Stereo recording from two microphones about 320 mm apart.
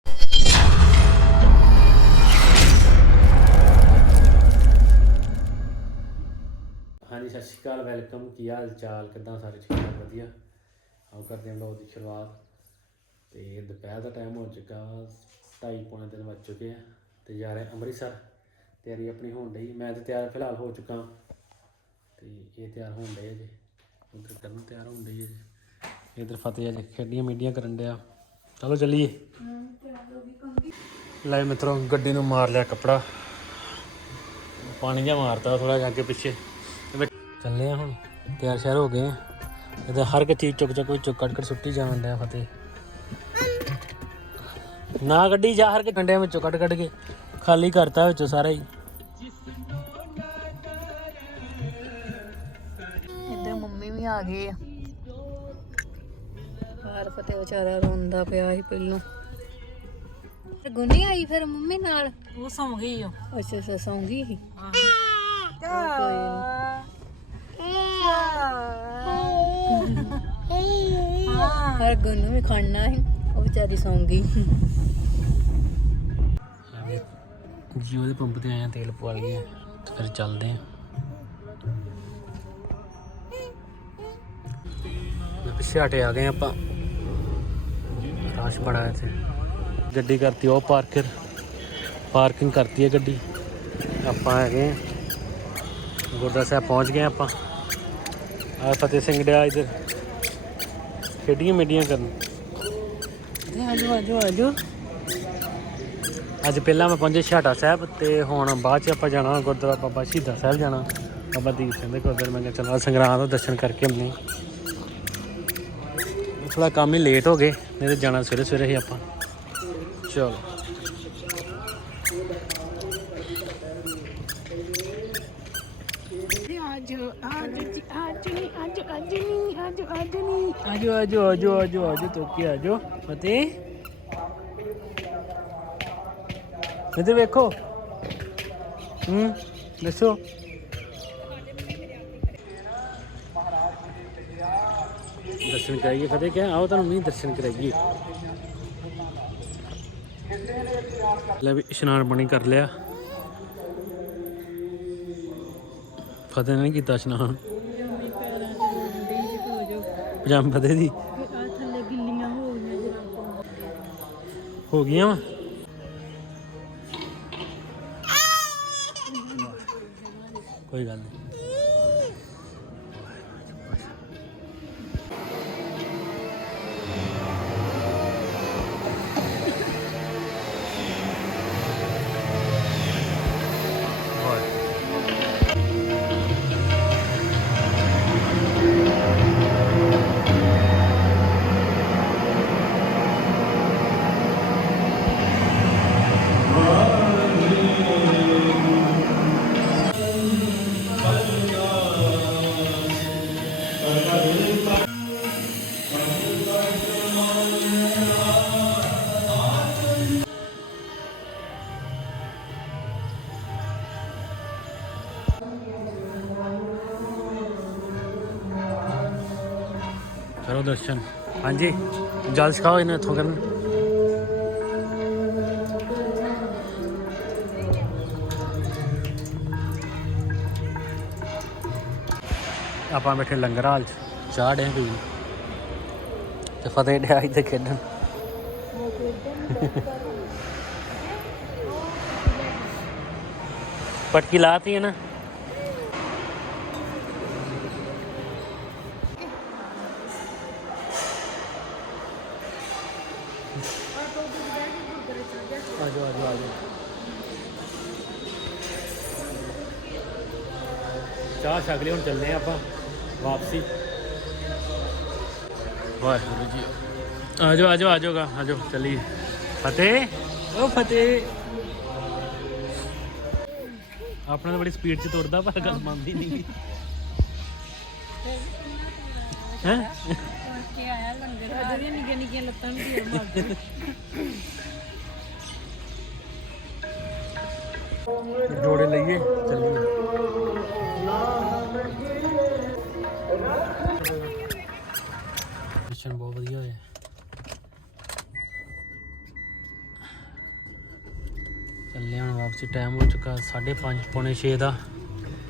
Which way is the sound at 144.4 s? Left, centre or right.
Right.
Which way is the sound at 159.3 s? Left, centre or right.
Centre.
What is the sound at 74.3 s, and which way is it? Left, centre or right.
Vehicle, centre.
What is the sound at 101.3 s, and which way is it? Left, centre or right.
Speech, centre.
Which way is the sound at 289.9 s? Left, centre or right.
Centre.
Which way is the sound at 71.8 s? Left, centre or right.
Left.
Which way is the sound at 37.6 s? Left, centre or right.
Centre.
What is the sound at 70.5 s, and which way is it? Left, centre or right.
Baby cry, left.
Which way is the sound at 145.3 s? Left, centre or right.
Right.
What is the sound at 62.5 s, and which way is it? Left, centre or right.
Speech, centre.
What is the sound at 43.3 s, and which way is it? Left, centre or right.
Music, right.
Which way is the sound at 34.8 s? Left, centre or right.
Centre.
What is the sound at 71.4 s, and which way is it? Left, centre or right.
Speech, centre.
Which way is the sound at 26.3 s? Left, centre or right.
Centre.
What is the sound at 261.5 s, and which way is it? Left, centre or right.
Speech, centre.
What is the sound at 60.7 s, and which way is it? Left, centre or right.
Speech, left.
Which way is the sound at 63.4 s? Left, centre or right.
Left.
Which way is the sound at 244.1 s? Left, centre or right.
Centre.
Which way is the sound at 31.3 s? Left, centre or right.
Centre.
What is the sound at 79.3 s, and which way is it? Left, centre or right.
Music, centre.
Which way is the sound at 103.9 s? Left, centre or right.
Centre.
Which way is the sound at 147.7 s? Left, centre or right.
Right.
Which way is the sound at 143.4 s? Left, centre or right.
Right.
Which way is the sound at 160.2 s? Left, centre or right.
Centre.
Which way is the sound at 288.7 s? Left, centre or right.
Centre.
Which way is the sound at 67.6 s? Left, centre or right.
Left.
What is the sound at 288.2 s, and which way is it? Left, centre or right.
A woman's voice, right.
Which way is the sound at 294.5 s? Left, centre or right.
Right.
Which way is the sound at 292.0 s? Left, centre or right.
Right.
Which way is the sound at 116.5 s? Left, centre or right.
Centre.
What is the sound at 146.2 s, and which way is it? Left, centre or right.
Speech, centre.